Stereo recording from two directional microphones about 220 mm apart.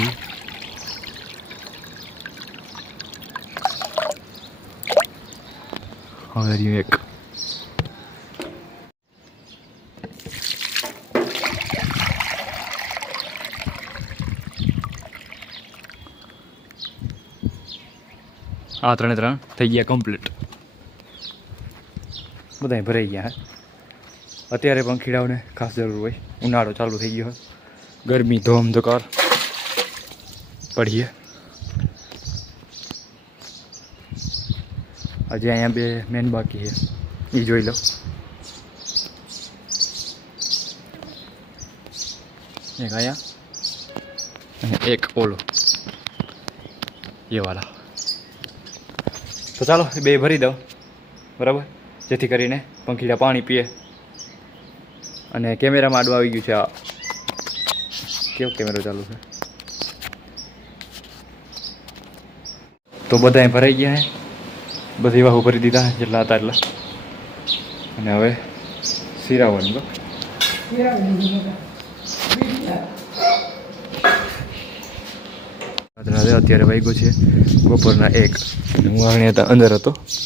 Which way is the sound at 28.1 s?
30° left (ahead or behind).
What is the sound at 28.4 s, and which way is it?
Speech, 5° left (ahead or behind).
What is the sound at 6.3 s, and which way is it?
Speech, 10° left (ahead or behind).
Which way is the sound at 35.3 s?
10° left (ahead or behind).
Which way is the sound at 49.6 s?
5° left (ahead or behind).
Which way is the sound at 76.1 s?
10° left (ahead or behind).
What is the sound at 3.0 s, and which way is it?
Drip, 5° left (ahead or behind).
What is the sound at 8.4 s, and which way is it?
Tick-tock, centre (ahead or behind).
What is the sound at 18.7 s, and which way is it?
Speech, centre (ahead or behind).